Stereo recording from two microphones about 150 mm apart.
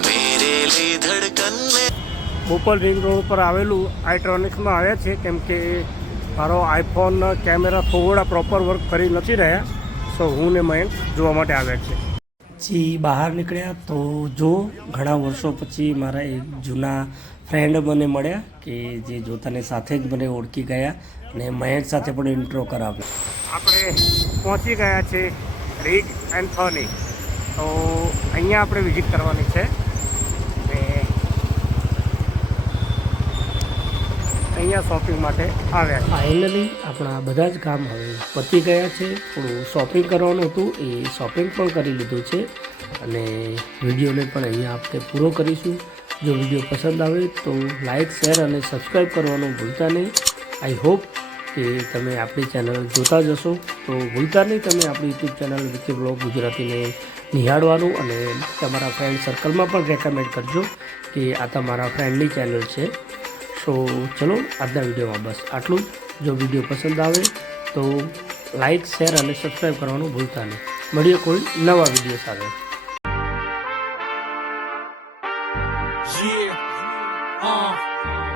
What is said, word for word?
Bopal ring road પર આવેલું આઈટ્રોનિક્સમાં આવ્યા છે, કેમ કે મારો આઈફોન કેમેરા થોડા પ્રોપર વર્ક કરી નથી રહ્યા, સો હું ને મયંક જોવા માટે આવ્યા છે. પછી બહાર નીકળ્યા તો જો ઘણા વર્ષો પછી મારા એક જૂના ફ્રેન્ડ મને મળ્યા કે જે જોતાની સાથે જ મને ઓળખી ગયા અને મયંક સાથે પણ ઇન્ટ્રો કરાવ્યો. આપણે પહોંચી ગયા છે રિગ એન્થોની, તો અહીંયા આપણે વિઝિટ કરવાની છે. અહીંયા શોપિંગ માટે આવ્યા. ફાઇનલી આપણા બધા જ કામ હવે પતી ગયા છે. થોડું શોપિંગ કરવાનું હતું, એ શોપિંગ પણ કરી લીધું છે અને વિડીયોને પણ અહીંયા આપણે પૂરો કરીશું. જો વિડીયો પસંદ આવે તો લાઇક, શેર અને સબસ્ક્રાઈબ કરવાનું ભૂલતા નહીં. આઈ હોપ કે તમે આપણી ચેનલ જોતા જશો, તો ભૂલતા નહીં તમે આપણી યુટ્યુબ ચેનલ વિકી બ્લોગ ગુજરાતીને નિહાળવાનું અને તમારા ફ્રેન્ડ સર્કલમાં પણ રેકમેન્ડ કરજો કે આ તમારા ફ્રેન્ડની ચેનલ છે. સો ચલો આજના વિડીયોમાં બસ આટલું જ. જો વિડીયો પસંદ આવે તો લાઇક, શેર અને સબસ્ક્રાઈબ કરવાનું ભૂલતા નહીં. મળીએ કોઈ નવા વિડીયો સાથે. Yeah. Uh.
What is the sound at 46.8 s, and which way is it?
Speech, 15° right (ahead or behind).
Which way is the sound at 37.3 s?
15° right (ahead or behind).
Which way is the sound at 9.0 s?
25° left (ahead or behind).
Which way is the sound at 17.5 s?
5° right (ahead or behind).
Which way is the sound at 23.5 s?
5° left (ahead or behind).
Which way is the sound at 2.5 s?
30° left (ahead or behind).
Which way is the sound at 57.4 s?
20° right (ahead or behind).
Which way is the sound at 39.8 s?
15° right (ahead or behind).